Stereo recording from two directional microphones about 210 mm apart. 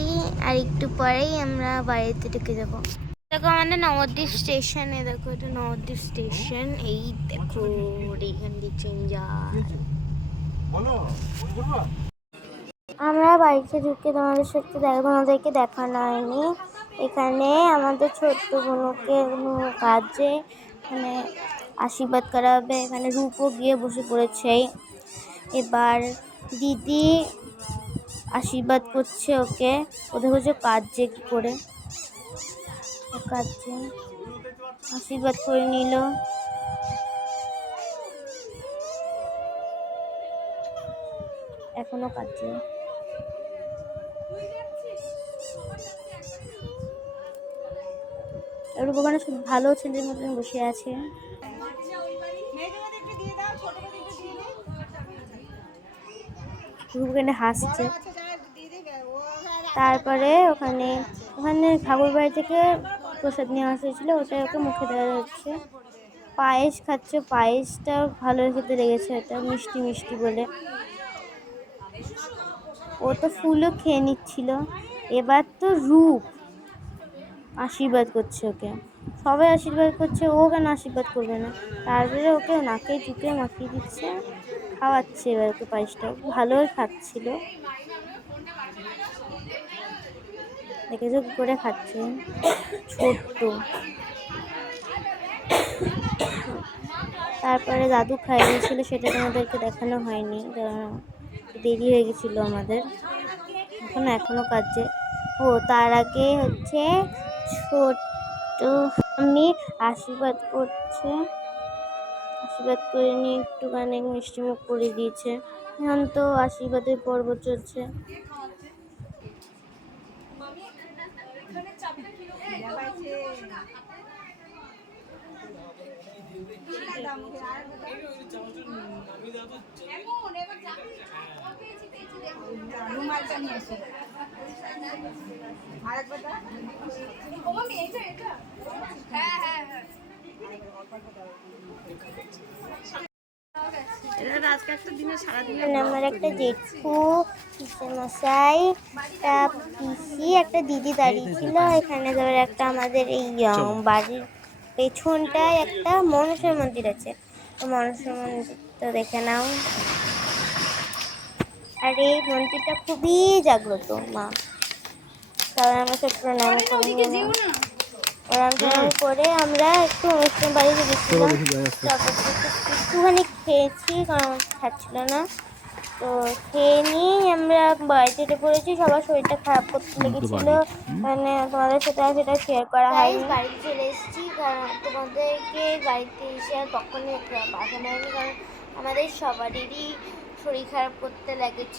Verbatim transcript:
আর একটু পরেই আমরা বাড়িতে ঢুকে যাবো। দেখো আমাদের নবদ্বীপ স্টেশনে, দেখো এটা নবদ্বীপ স্টেশন। এই দেখো এইখান দিয়ে ট্রেন যায়। আমরা বাড়িতে ঢুকে তোমাদের সাথে তোমাদেরকে দেখানো হয়নি। এখানে আমাদের ছোট্ট বোনকে কাজে মানে আশীর্বাদ করা হবে। এখানে রূপও গিয়ে বসে পড়েছে। এবার দিদি আশীর্বাদ করছে ওকে। ওদের হচ্ছে কাজে কি করে কাজে আশীর্বাদ করে নিল। এখনো কাজে রূপবান ভালো ছেলের মতন বসে আছে। রূপকে হাসছে। তারপরে ওখানে ওখানে ঠাকুর বাড়ি থেকে প্রসাদ নিয়ে আসা হয়েছিল, ওটা ওকে মুখে দেওয়া হচ্ছে। পায়েস খাচ্ছে, পায়েসটা ভালো খেতে লেগেছে, এটা মিষ্টি মিষ্টি বলে। ও তো ফুলও খেয়ে নিচ্ছিল। এবার তো রূপ আশীর্বাদ করছে ওকে। সবাই আশীর্বাদ করছে, ও কেন আশীর্বাদ করবে না? তারপরে ওকে নাকে চুকে মাখিয়ে দিচ্ছে, খাওয়াচ্ছে এবার ওকে পায়েসটা। ভালোই খাচ্ছিল, দেখেছো কি করে খাচ্ছে। ছোট্ট। তারপরে দাদু খাইয়ে দিয়েছিল, সেটা তোমাদেরকে দেখানো হয়নি, দেরি হয়ে গেছিলো আমাদের। এখন এখনো কাজে। ও তার আগে হচ্ছে ছোট্ট আমি আশীর্বাদ করছে, আশীর্বাদ করে নিয়ে একটুখানি মিষ্টিমুখ করে দিয়েছে। এখন তো আশীর্বাদের পর্ব চলছে। আমার একটা জেঠু, মশাই, একটা পিসি, একটা দিদি দাঁড়িয়ে ছিল। এখানে ধর একটা আমাদের এই বাড়ির পেছনটায় একটা মনসা মন্দির আছে, তো মনসা মন্দিরটা দেখে নাও। আর এই মন্দিরটা খুবই জাগ্রত মা। তারপরে আমরা সব প্রণাম করি, প্রণাম প্রণাম করে আমরা একটু অনুষ্ঠান বাড়িতে গেছিলাম। একটুখানি খেয়েছি, কারণ খাচ্ছিল না, তো খেয়ে নিয়েই আমরা বাড়িতে উঠে পড়েছি। সবার শরীরটা খারাপ করতে লেগেছিল, মানে তোমাদের সাথে সেটা শেয়ার করা হয়নি। বাড়িতে চলে এসেছি, কারণ তোমাদেরকে বাড়িতে এসে আর কখনই পাঠানো হয়নি, কারণ আমাদের সবারই শরীর খারাপ করতে লেগেছে।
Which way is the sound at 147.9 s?
Centre (ahead or behind).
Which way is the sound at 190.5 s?
5° left (ahead or behind).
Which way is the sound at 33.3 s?
5° left (ahead or behind).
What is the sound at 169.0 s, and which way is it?
Child singing, centre (ahead or behind).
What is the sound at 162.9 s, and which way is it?
A woman's voice, centre (ahead or behind).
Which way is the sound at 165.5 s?
Centre (ahead or behind).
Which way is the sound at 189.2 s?
5° left (ahead or behind).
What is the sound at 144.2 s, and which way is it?
Speech, 35° right (ahead or behind).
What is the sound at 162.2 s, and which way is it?
Speech, 10° right (ahead or behind).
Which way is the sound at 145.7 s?
Centre (ahead or behind).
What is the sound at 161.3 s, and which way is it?
Basketball bounce, centre (ahead or behind).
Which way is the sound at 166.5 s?
25° left (ahead or behind).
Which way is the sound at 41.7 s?
Centre (ahead or behind).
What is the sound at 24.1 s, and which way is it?
Speech, centre (ahead or behind).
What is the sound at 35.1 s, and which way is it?
Speech, centre (ahead or behind).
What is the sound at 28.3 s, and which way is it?
Speech, centre (ahead or behind).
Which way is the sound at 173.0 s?
Centre (ahead or behind).